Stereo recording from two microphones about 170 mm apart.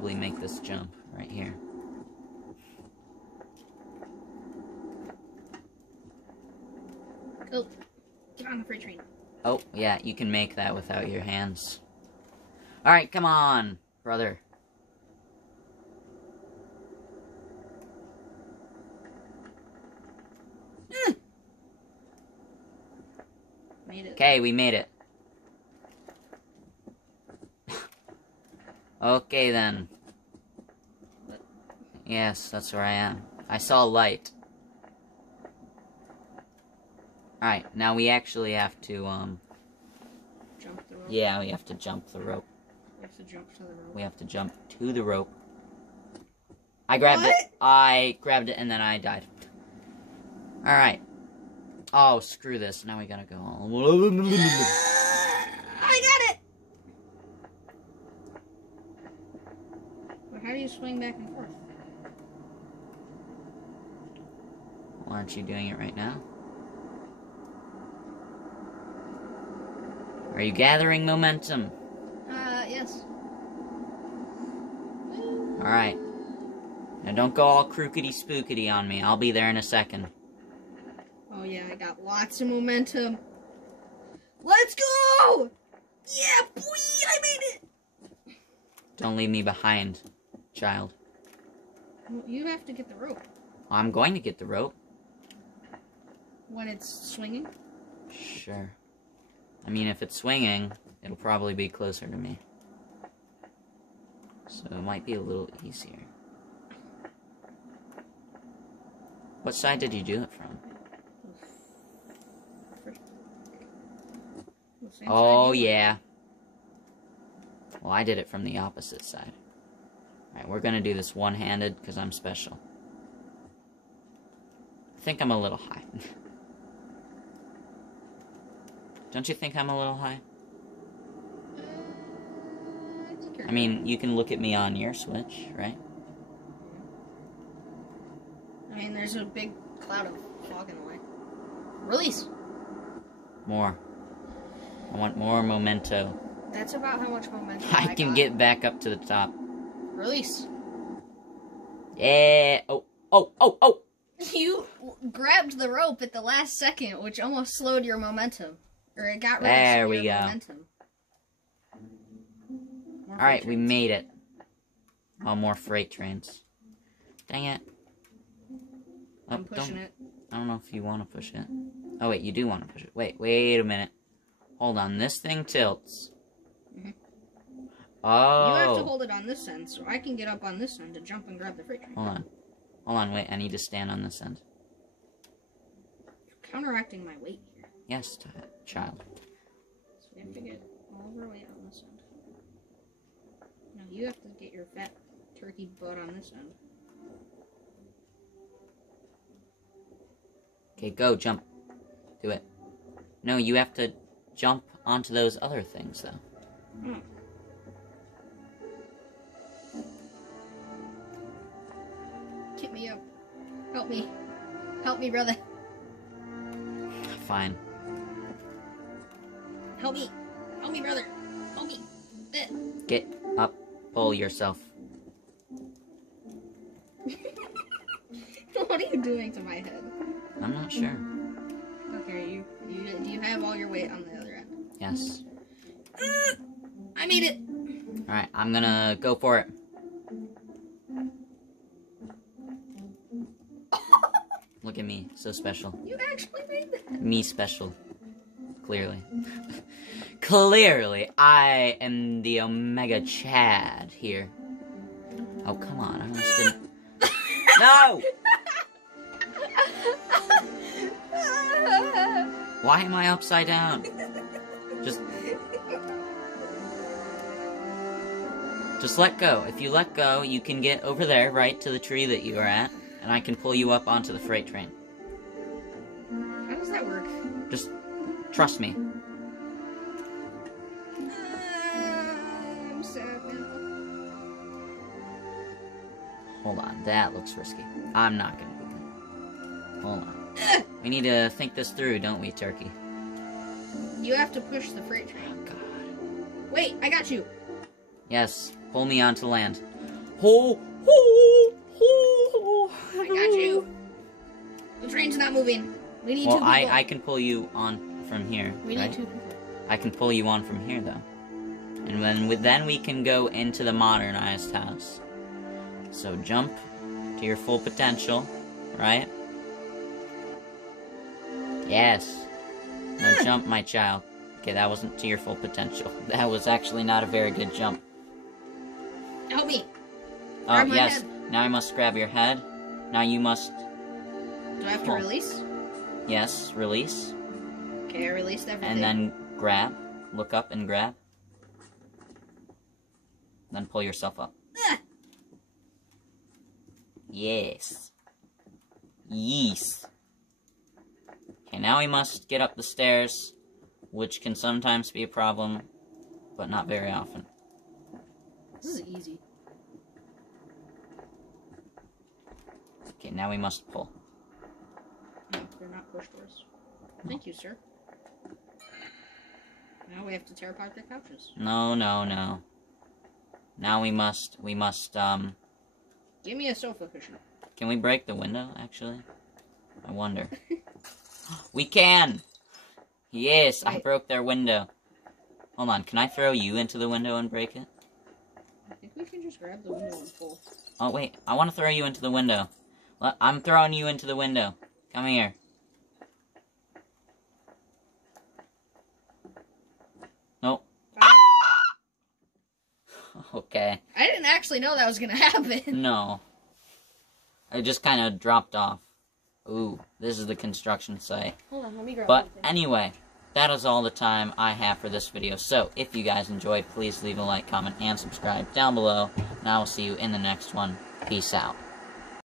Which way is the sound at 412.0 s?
40° left (ahead or behind).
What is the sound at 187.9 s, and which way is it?
Speech, 50° left (ahead or behind).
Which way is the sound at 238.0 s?
55° left (ahead or behind).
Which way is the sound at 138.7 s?
55° right (ahead or behind).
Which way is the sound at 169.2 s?
50° left (ahead or behind).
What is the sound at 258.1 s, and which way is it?
Music, 55° right (ahead or behind).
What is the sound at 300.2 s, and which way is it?
Music, 55° left (ahead or behind).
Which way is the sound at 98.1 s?
55° left (ahead or behind).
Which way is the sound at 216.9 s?
50° left (ahead or behind).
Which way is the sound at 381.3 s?
40° left (ahead or behind).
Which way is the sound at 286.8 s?
55° left (ahead or behind).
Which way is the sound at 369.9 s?
55° right (ahead or behind).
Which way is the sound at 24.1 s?
55° left (ahead or behind).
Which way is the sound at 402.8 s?
35° left (ahead or behind).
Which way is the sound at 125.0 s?
50° left (ahead or behind).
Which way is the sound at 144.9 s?
50° left (ahead or behind).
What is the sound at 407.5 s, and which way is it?
Speech, 35° left (ahead or behind).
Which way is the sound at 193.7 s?
55° right (ahead or behind).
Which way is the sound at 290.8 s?
55° left (ahead or behind).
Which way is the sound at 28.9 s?
60° left (ahead or behind).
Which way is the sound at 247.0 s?
55° left (ahead or behind).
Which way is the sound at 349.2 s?
40° left (ahead or behind).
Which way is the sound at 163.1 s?
50° left (ahead or behind).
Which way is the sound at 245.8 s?
55° right (ahead or behind).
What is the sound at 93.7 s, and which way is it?
A man's voice, 55° left (ahead or behind).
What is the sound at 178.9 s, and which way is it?
A woman's voice, 55° right (ahead or behind).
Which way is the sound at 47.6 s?
45° left (ahead or behind).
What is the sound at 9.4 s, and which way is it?
Speech, 55° left (ahead or behind).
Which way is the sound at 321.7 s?
50° left (ahead or behind).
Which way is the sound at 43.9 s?
45° left (ahead or behind).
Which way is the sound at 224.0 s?
55° left (ahead or behind).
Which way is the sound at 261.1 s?
65° right (ahead or behind).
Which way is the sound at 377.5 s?
40° left (ahead or behind).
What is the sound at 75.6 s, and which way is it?
Speech, 55° left (ahead or behind).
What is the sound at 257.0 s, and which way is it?
Music, 60° right (ahead or behind).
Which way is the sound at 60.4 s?
60° right (ahead or behind).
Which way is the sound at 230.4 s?
55° left (ahead or behind).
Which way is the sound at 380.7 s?
20° left (ahead or behind).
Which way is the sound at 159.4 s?
50° left (ahead or behind).